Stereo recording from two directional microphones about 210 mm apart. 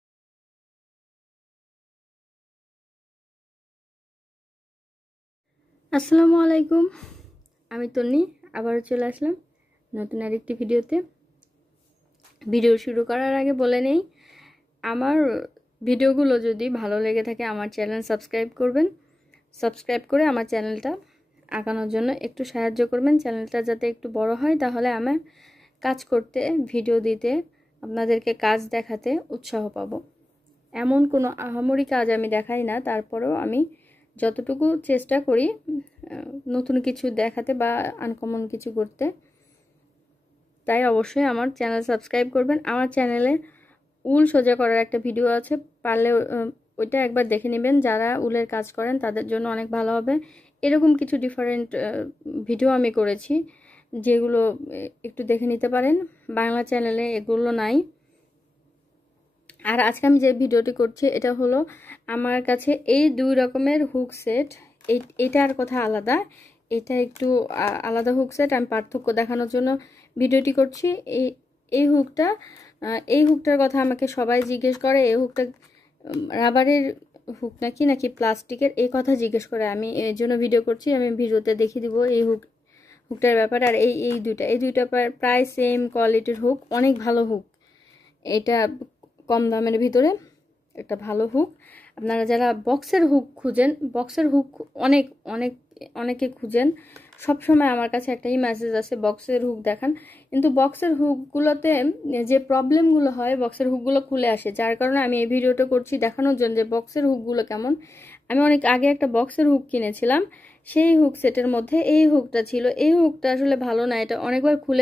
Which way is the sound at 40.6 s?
10° left (ahead or behind).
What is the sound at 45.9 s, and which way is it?
Speech, 10° left (ahead or behind).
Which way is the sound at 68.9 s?
15° left (ahead or behind).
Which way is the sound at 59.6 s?
10° left (ahead or behind).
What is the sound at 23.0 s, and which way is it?
A woman's voice, centre (ahead or behind).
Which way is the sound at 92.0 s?
5° left (ahead or behind).